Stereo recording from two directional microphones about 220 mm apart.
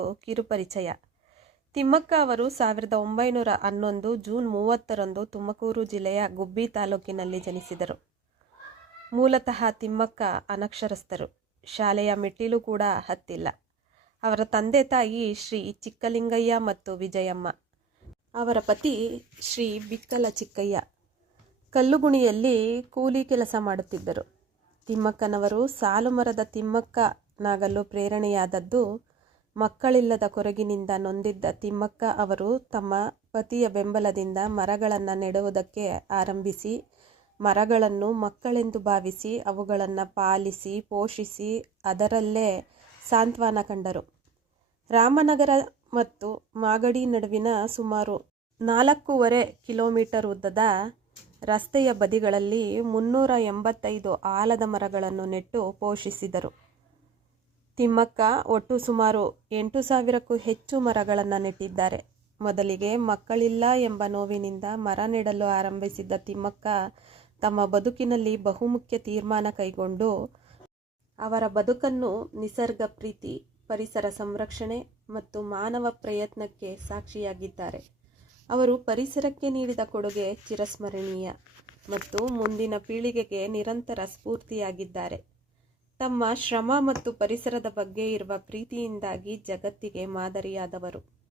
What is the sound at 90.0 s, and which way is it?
Speech, 20° right (ahead or behind).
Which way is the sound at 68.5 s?
25° right (ahead or behind).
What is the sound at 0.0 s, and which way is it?
Speech, 30° right (ahead or behind).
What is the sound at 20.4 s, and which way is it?
Speech, 30° right (ahead or behind).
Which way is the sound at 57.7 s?
20° right (ahead or behind).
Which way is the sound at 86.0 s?
20° right (ahead or behind).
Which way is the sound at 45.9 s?
30° right (ahead or behind).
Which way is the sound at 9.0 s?
30° right (ahead or behind).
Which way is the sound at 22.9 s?
25° right (ahead or behind).